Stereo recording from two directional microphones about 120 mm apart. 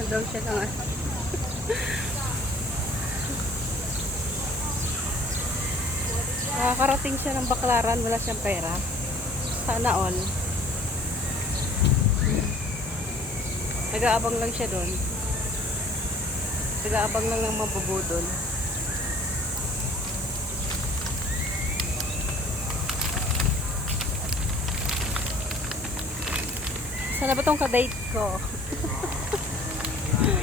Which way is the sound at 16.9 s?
15° right (ahead or behind).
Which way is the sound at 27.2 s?
15° right (ahead or behind).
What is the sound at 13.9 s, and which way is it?
Speech, 10° right (ahead or behind).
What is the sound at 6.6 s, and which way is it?
Speech, 15° right (ahead or behind).